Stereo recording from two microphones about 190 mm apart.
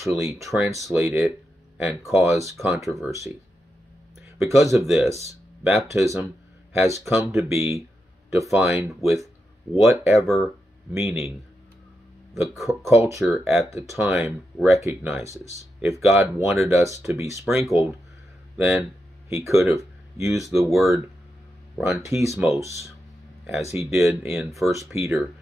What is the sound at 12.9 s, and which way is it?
Speech, 15° right (ahead or behind).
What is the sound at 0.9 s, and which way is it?
Speech, 15° right (ahead or behind).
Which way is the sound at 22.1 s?
35° left (ahead or behind).